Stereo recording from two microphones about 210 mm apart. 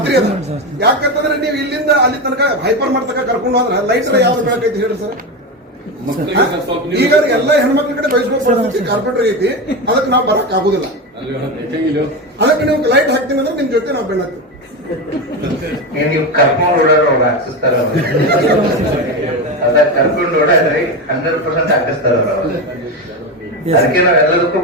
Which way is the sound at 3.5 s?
50° right (ahead or behind).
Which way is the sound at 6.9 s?
50° right (ahead or behind).